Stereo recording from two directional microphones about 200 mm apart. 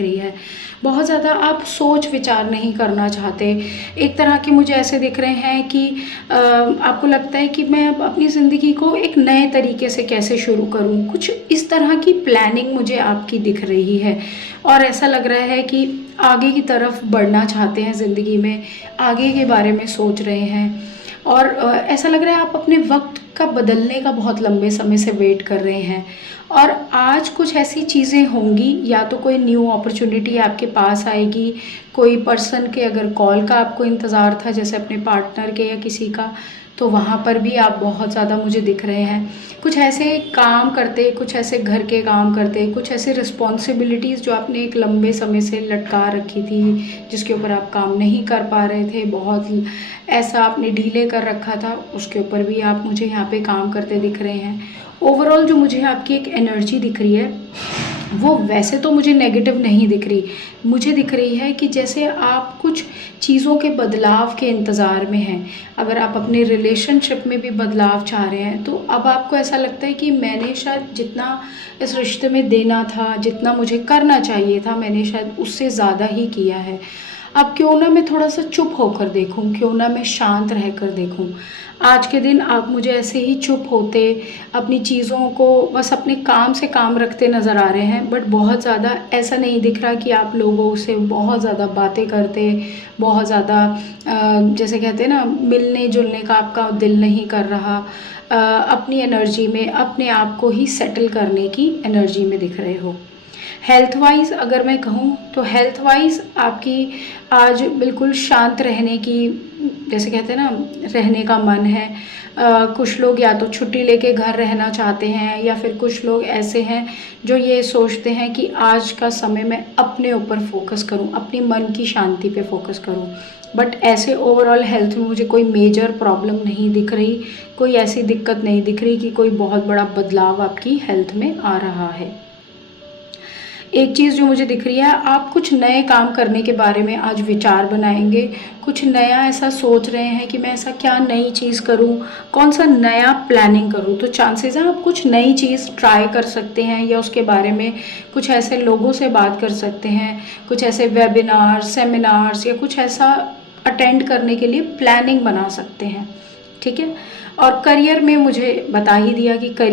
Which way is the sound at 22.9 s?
40° left (ahead or behind).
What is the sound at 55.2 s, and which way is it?
A woman's voice, 55° left (ahead or behind).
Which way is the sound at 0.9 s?
40° left (ahead or behind).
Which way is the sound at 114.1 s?
45° left (ahead or behind).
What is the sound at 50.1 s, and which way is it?
A woman's voice, 45° left (ahead or behind).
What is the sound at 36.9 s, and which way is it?
A woman's voice, 45° left (ahead or behind).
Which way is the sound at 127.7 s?
50° left (ahead or behind).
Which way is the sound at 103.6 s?
50° left (ahead or behind).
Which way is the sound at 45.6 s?
45° left (ahead or behind).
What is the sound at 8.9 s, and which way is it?
A woman's voice, 45° left (ahead or behind).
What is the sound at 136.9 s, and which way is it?
A woman's voice, 45° left (ahead or behind).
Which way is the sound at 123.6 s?
50° left (ahead or behind).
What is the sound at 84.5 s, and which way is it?
A woman's voice, 40° left (ahead or behind).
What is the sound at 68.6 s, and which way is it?
A woman's voice, 45° left (ahead or behind).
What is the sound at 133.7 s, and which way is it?
A woman's voice, 55° left (ahead or behind).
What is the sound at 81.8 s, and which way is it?
A woman's voice, 50° left (ahead or behind).